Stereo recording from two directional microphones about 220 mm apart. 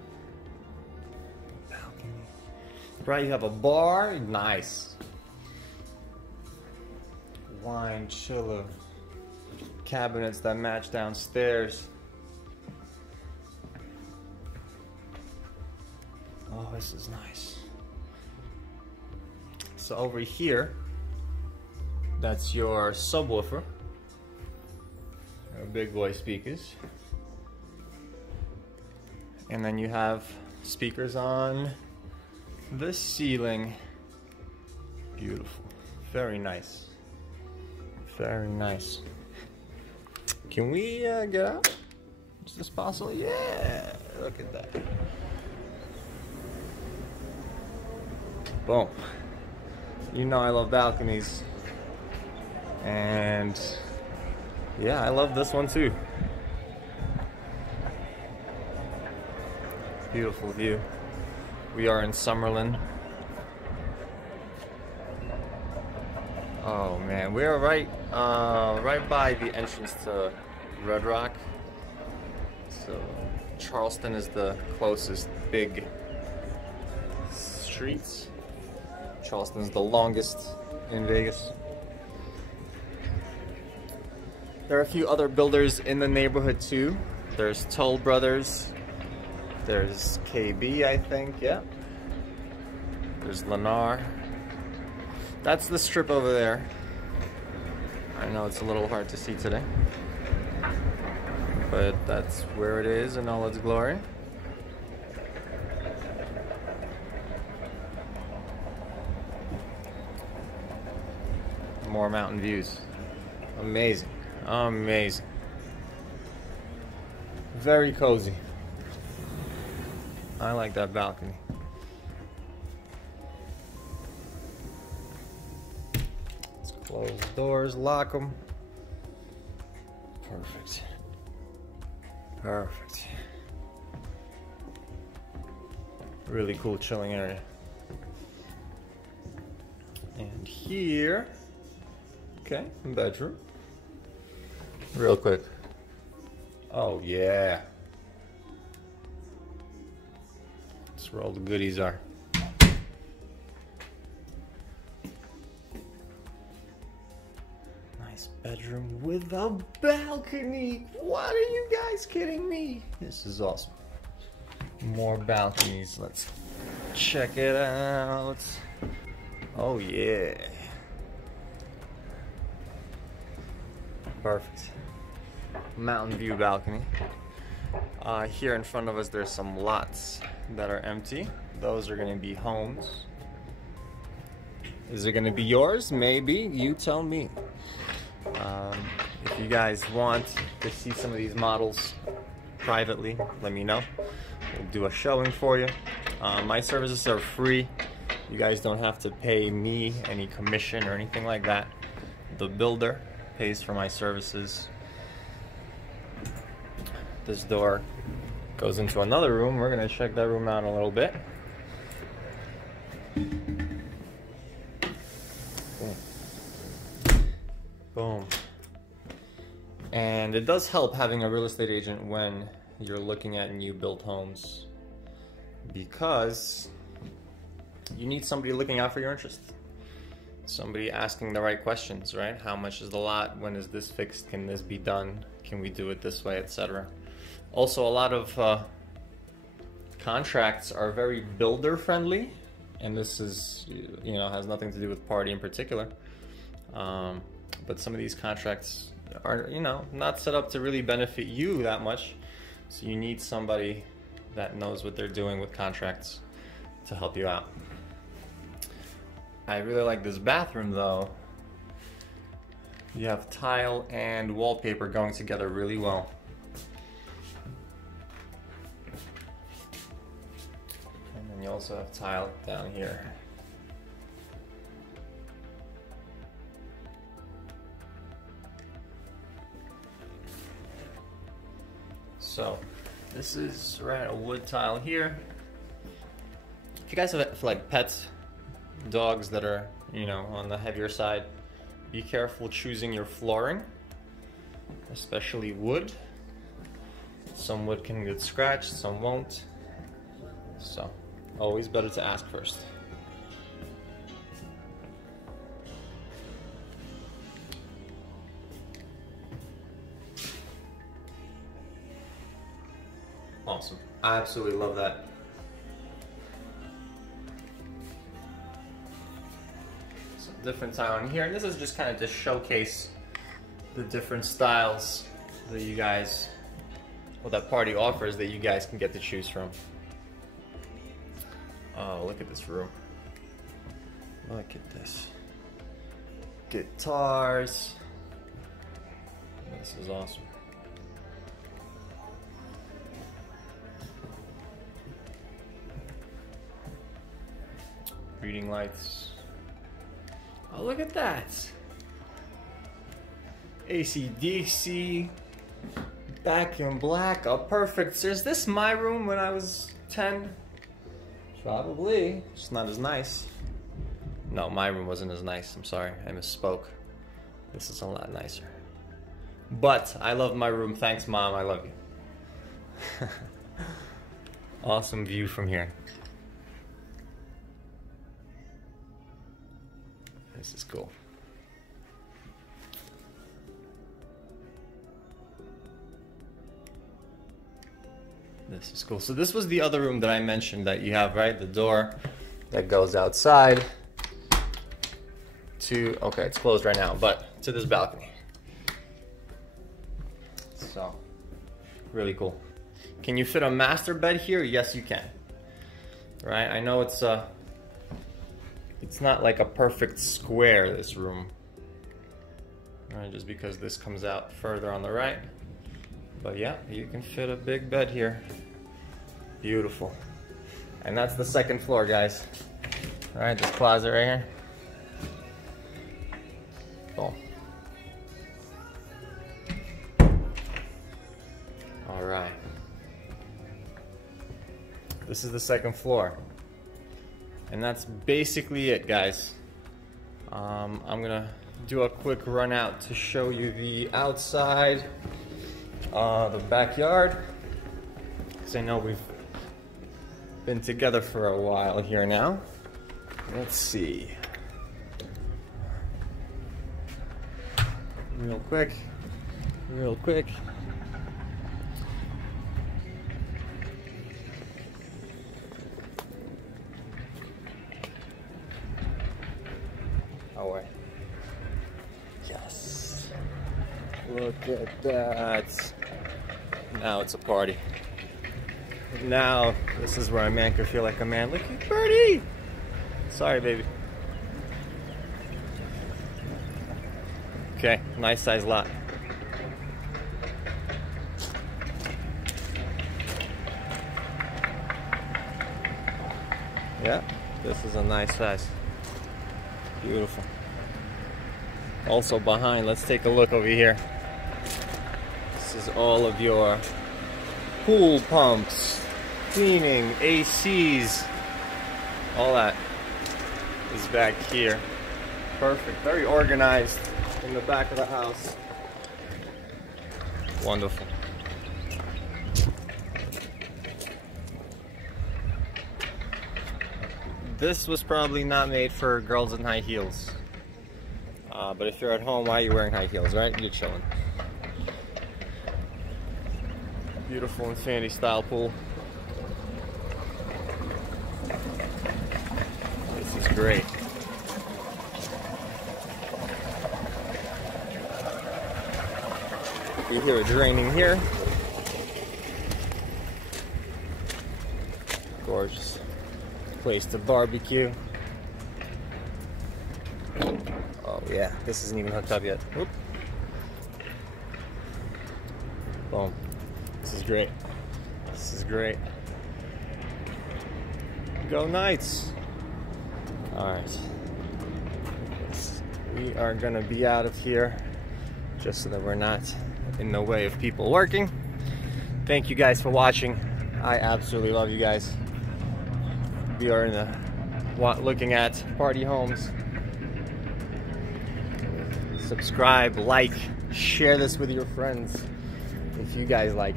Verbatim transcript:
Balcony. Right, you have a bar. Nice. Wine chiller. Cabinets that match downstairs. Oh, this is nice. So over here, that's your subwoofer. Our big boy speakers. And then you have speakers on the ceiling. Beautiful. Very nice. Very nice. Can we uh, get out? Is this possible? Yeah, look at that. Boom. You know I love balconies. And yeah, I love this one too. Beautiful view. We are in Summerlin. Oh man, we are right, uh, right by the entrance to Red Rock. So Charleston is the closest big street. Charleston's the longest in Vegas. There are a few other builders in the neighborhood too. There's Toll Brothers. There's K B, I think, yeah. There's Lennar. That's the strip over there. I know it's a little hard to see today, but that's where it is in all its glory. More mountain views. Amazing. Amazing. Very cozy. I like that balcony. Let's close the doors, lock them. Perfect. Perfect. Really cool chilling area. And here, okay, bedroom. Real quick. Oh yeah. That's where all the goodies are. Nice bedroom with a balcony. What are you guys kidding me? This is awesome. More balconies. Let's check it out. Oh yeah. Perfect. Mountain view balcony. Uh, here in front of us there's some lots that are empty. Those are going to be homes. Is it going to be yours? Maybe. You tell me. Um, if you guys want to see some of these models privately, let me know. We'll do a showing for you. Uh, my services are free. You guys don't have to pay me any commission or anything like that. The builder pays for my services. This door goes into another room. We're gonna check that room out in a little bit. Boom. Boom. And it does help having a real estate agent when you're looking at new built homes, because you need somebody looking out for your interest. Somebody asking the right questions, right? How much is the lot? When is this fixed? Can this be done? Can we do it this way, et cetera. Also, a lot of uh, contracts are very builder friendly, and this is, you know, has nothing to do with party in particular. Um, but some of these contracts are, you know, not set up to really benefit you that much. So you need somebody that knows what they're doing with contracts to help you out. I really like this bathroom though. You have tile and wallpaper going together really well. And then you also have tile down here. So this is right a wood tile here. If you guys have like pets, dogs that are, you know, on the heavier side, be careful choosing your flooring, especially wood. Some wood can get scratched, some won't. So always better to ask first. Awesome. I absolutely love that. Some different on here, and this is just kind of to showcase the different styles that you guys, well, that Party offers that you guys can get to choose from. Oh, look at this room. Look at this. Guitars. This is awesome. Reading lights. Oh, look at that. A C D C. Back in black. Oh, perfect. So is this my room when I was ten? Probably. It's not as nice. No, my room wasn't as nice. I'm sorry. I misspoke. This is a lot nicer. But I love my room. Thanks, Mom. I love you. Awesome view from here. This is cool. This is cool. So this was the other room that I mentioned that you have, right? The door that goes outside to, okay, it's closed right now, but to this balcony. So, really cool. Can you fit a master bed here? Yes, you can. Right? I know it's uh, it's not like a perfect square, this room. Right? Just because this comes out further on the right. But yeah, you can fit a big bed here. Beautiful. And that's the second floor, guys. All right, this closet right here. Boom. All right. This is the second floor. And that's basically it, guys. Um, I'm gonna do a quick run out to show you the outside. Uh, the backyard, because I know we've been together for a while here now. Let's see. Real quick, real quick. Oh wait. Yes. Look at that. Now it's a party. Now, this is where a man can feel like a man. Look at Birdie! Sorry, baby. Okay, nice size lot. Yeah, this is a nice size. Beautiful. Also behind, let's take a look over here. This is all of your pool pumps, cleaning, A Cs, all that is back here. Perfect, very organized in the back of the house. Wonderful. This was probably not made for girls in high heels. Uh, but if you're at home, why are you wearing high heels, right? You're chilling. Beautiful infinity style pool. This is great. You hear it raining here. Gorgeous place to barbecue. Oh yeah, this isn't even hooked up yet. Whoop. Boom. This is great. This is great. Go Knights. Alright. We are gonna be out of here just so that we're not in the way of people working. Thank you guys for watching. I absolutely love you guys. We are in the looking at party homes. Subscribe, like, share this with your friends if you guys like it.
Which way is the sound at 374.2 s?
10° left (ahead or behind).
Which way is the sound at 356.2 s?
25° left (ahead or behind).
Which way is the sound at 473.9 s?
Centre (ahead or behind).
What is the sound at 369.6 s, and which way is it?
Speech, centre (ahead or behind).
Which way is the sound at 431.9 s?
15° left (ahead or behind).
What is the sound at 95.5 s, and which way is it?
Speech, 5° right (ahead or behind).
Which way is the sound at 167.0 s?
5° left (ahead or behind).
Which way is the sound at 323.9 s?
5° left (ahead or behind).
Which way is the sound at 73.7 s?
Centre (ahead or behind).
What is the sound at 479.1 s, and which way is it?
Speech, 10° left (ahead or behind).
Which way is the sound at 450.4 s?
10° left (ahead or behind).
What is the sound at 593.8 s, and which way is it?
Speech, 15° left (ahead or behind).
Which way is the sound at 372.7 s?
15° left (ahead or behind).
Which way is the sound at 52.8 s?
15° left (ahead or behind).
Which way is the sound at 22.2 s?
20° left (ahead or behind).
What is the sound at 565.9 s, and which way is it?
Speech, 25° left (ahead or behind).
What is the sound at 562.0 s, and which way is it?
Speech, 10° left (ahead or behind).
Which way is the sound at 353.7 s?
5° left (ahead or behind).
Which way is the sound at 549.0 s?
Centre (ahead or behind).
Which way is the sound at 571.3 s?
10° left (ahead or behind).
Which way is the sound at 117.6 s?
20° left (ahead or behind).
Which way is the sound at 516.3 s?
10° right (ahead or behind).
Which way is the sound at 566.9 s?
35° left (ahead or behind).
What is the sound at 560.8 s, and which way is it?
Speech, 15° right (ahead or behind).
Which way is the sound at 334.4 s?
10° left (ahead or behind).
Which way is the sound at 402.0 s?
10° left (ahead or behind).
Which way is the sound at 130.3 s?
25° left (ahead or behind).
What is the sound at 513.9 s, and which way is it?
Speech, centre (ahead or behind).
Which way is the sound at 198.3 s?
20° left (ahead or behind).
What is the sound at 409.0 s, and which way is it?
Speech, 40° left (ahead or behind).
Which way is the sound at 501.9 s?
25° left (ahead or behind).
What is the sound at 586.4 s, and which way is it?
Speech, 15° left (ahead or behind).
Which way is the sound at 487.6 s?
5° left (ahead or behind).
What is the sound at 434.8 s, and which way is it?
Speech, 15° left (ahead or behind).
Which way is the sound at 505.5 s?
20° left (ahead or behind).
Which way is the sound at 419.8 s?
5° left (ahead or behind).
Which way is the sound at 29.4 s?
Centre (ahead or behind).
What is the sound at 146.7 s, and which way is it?
Speech, 10° left (ahead or behind).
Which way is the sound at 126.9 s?
30° left (ahead or behind).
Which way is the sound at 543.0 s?
10° left (ahead or behind).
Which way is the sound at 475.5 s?
10° right (ahead or behind).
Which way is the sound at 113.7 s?
15° left (ahead or behind).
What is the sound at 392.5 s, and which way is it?
Speech, 15° left (ahead or behind).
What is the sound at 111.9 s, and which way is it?
Speech, centre (ahead or behind).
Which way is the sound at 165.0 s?
35° left (ahead or behind).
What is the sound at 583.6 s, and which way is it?
Speech, 15° left (ahead or behind).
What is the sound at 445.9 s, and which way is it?
Speech, 10° left (ahead or behind).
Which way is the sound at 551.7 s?
30° right (ahead or behind).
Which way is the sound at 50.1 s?
15° left (ahead or behind).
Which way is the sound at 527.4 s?
10° left (ahead or behind).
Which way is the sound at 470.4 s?
15° left (ahead or behind).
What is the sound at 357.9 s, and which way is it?
Speech, 5° left (ahead or behind).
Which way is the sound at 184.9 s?
20° left (ahead or behind).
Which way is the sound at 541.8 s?
45° left (ahead or behind).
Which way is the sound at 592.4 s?
5° left (ahead or behind).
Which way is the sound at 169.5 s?
5° left (ahead or behind).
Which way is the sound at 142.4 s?
15° left (ahead or behind).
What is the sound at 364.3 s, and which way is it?
Speech, 5° left (ahead or behind).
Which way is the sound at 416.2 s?
10° left (ahead or behind).